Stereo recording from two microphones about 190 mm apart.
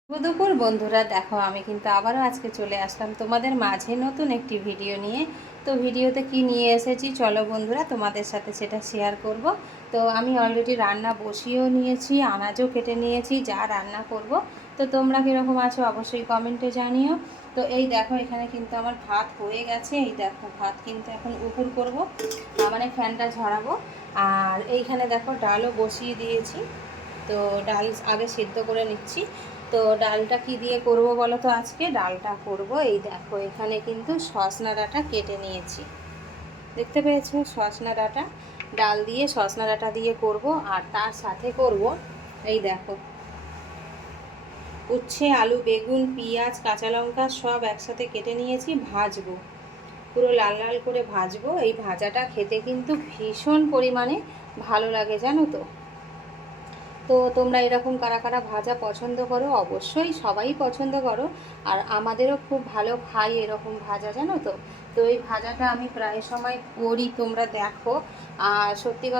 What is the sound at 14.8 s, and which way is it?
A woman's voice, 15° right (ahead or behind).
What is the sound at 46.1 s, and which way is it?
A woman's voice, 35° right (ahead or behind).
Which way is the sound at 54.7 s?
25° right (ahead or behind).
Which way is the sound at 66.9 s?
20° right (ahead or behind).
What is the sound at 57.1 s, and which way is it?
A woman's voice, 30° right (ahead or behind).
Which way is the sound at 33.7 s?
20° right (ahead or behind).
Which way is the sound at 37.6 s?
35° right (ahead or behind).